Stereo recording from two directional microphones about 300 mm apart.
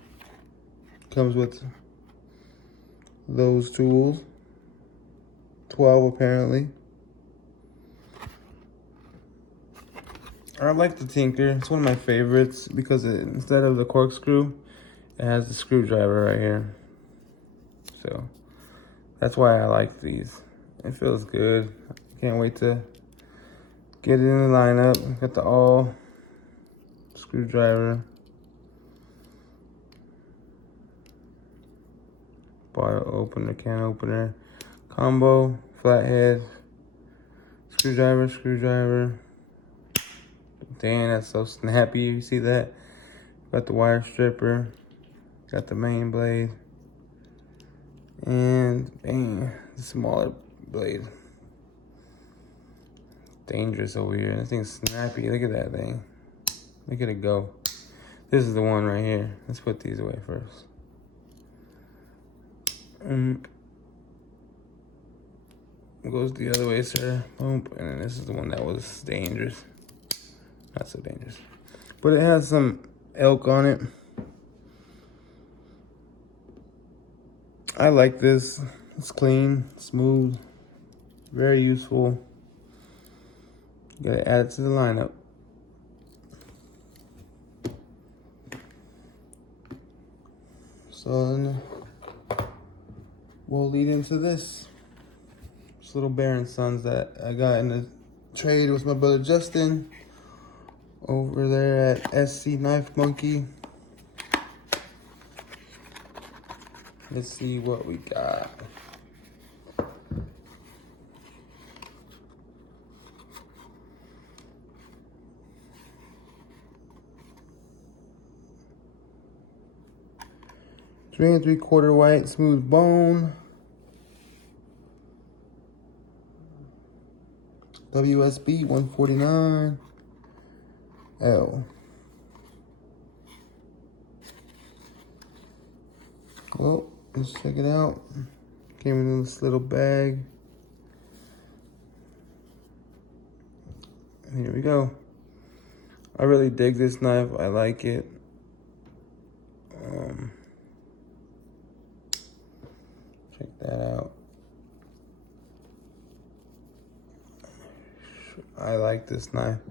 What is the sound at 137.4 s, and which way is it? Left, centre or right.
Speech, centre.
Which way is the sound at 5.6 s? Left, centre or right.
Centre.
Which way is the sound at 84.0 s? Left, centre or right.
Centre.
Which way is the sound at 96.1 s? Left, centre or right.
Centre.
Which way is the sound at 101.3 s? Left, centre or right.
Centre.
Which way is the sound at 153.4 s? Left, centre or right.
Centre.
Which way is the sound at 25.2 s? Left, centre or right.
Centre.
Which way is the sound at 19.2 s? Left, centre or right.
Centre.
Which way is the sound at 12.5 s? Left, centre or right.
Centre.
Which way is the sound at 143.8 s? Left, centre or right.
Centre.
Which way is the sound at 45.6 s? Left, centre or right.
Centre.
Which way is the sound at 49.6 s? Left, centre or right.
Centre.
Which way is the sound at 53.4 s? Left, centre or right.
Centre.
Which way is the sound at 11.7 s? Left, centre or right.
Left.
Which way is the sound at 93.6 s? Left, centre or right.
Centre.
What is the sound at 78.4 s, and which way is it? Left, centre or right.
Speech, centre.